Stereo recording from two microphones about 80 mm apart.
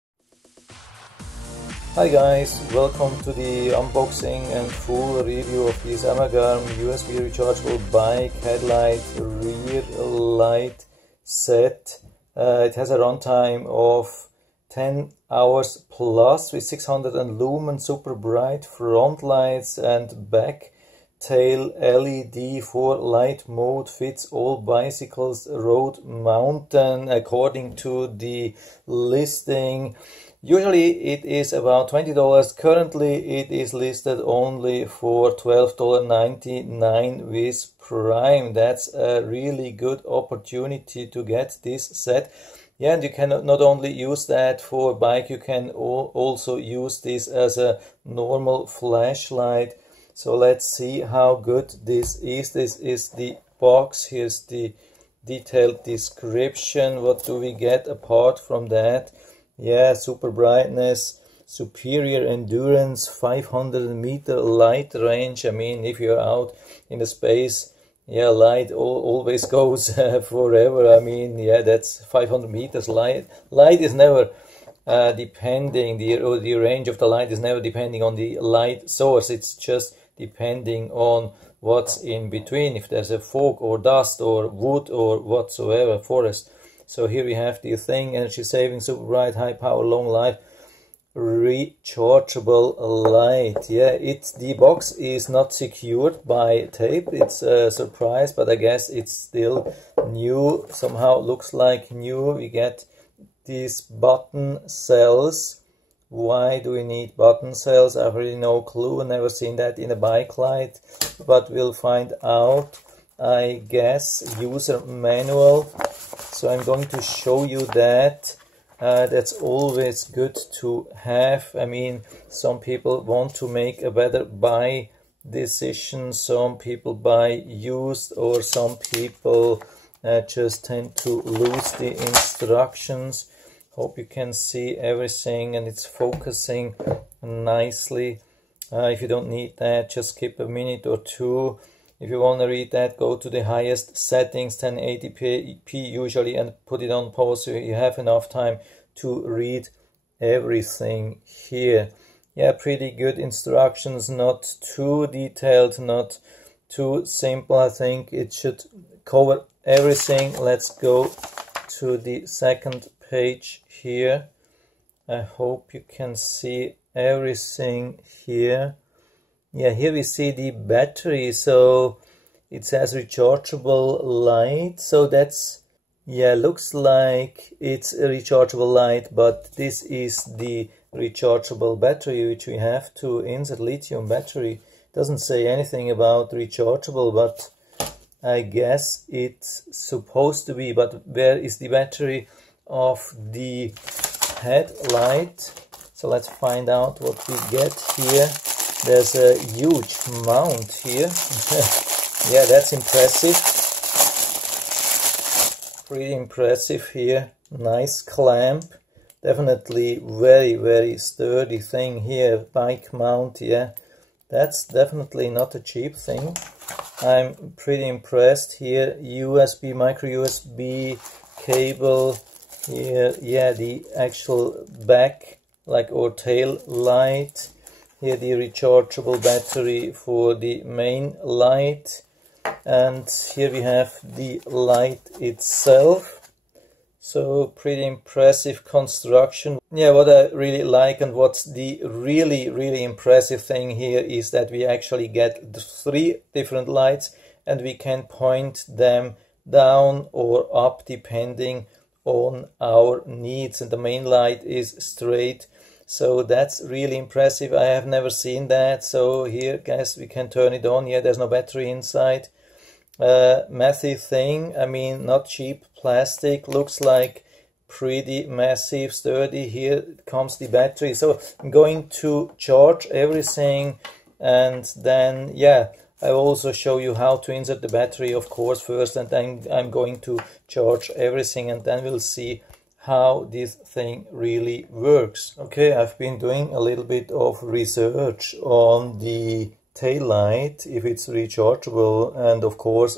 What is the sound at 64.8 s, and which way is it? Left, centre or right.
Speech, centre.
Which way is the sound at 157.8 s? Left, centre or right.
Right.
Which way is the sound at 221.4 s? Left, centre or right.
Right.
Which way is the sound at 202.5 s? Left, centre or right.
Right.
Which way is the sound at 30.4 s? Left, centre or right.
Centre.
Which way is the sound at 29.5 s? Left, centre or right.
Right.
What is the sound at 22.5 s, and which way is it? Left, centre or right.
Speech, right.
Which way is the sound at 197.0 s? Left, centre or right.
Centre.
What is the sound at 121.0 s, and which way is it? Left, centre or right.
Speech, centre.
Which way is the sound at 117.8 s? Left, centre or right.
Right.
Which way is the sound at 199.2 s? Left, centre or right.
Right.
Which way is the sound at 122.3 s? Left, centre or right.
Right.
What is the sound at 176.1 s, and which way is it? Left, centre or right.
Speech, right.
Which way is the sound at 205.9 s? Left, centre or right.
Centre.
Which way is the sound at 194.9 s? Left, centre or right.
Right.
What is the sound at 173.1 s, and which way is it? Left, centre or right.
Speech, right.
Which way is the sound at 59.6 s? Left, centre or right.
Right.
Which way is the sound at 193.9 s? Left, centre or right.
Right.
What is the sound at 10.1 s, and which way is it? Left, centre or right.
Speech, right.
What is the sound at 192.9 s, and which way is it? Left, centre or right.
Speech, right.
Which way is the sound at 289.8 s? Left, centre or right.
Right.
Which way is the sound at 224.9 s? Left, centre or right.
Right.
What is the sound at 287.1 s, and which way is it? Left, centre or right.
Speech, right.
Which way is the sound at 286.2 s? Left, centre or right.
Right.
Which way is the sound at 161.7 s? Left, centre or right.
Right.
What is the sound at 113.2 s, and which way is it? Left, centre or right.
Speech, right.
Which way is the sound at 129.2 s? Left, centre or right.
Right.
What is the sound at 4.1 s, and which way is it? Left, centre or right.
Speech, right.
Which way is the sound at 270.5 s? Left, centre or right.
Right.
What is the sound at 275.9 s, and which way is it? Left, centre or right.
Speech, right.